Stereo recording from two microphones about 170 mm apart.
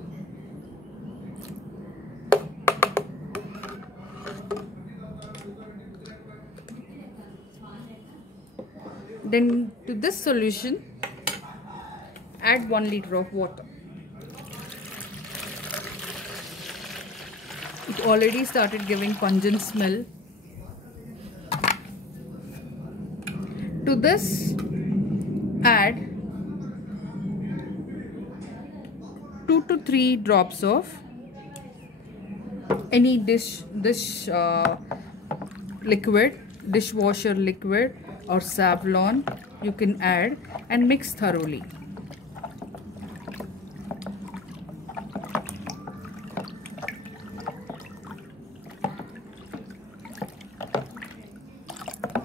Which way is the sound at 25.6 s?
60° left (ahead or behind).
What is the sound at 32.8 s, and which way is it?
Speech, 80° left.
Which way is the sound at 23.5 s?
65° left (ahead or behind).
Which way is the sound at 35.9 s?
70° left (ahead or behind).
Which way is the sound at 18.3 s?
65° left (ahead or behind).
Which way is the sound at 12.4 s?
65° left (ahead or behind).